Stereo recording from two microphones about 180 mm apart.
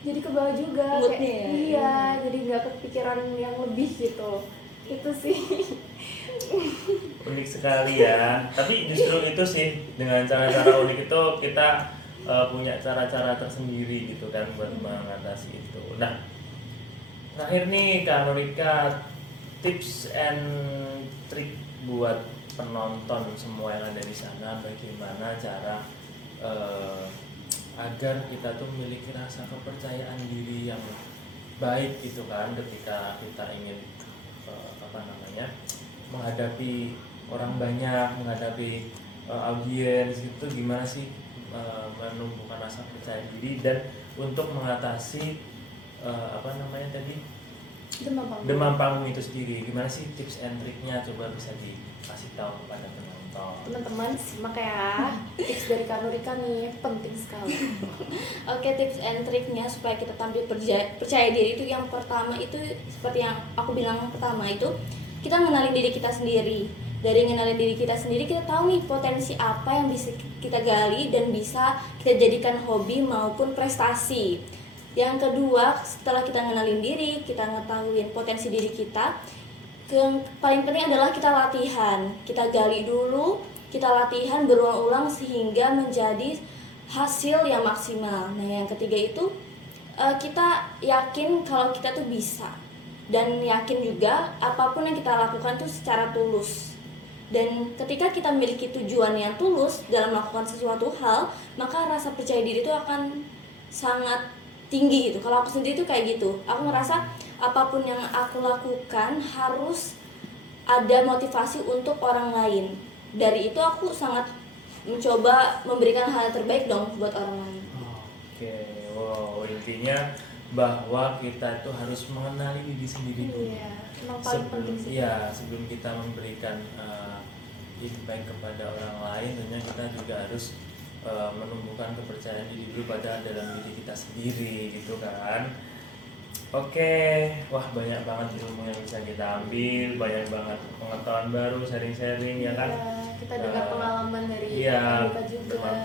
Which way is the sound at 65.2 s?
35° left (ahead or behind).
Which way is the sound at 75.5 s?
35° left (ahead or behind).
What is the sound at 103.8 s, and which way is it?
A woman's voice, 35° left (ahead or behind).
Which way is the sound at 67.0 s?
35° left (ahead or behind).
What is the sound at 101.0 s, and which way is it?
A woman's voice, 40° left (ahead or behind).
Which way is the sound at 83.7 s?
35° left (ahead or behind).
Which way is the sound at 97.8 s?
35° left (ahead or behind).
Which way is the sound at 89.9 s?
35° left (ahead or behind).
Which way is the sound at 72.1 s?
35° left (ahead or behind).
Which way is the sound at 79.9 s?
35° left (ahead or behind).